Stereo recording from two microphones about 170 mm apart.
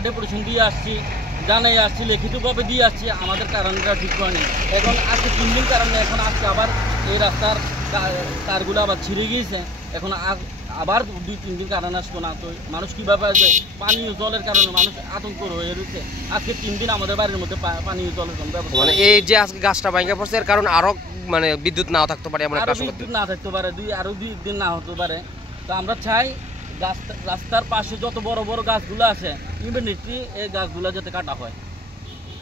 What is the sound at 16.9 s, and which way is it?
Speech, 25° right (ahead or behind).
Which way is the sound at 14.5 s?
45° right (ahead or behind).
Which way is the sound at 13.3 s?
45° right (ahead or behind).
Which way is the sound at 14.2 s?
25° right (ahead or behind).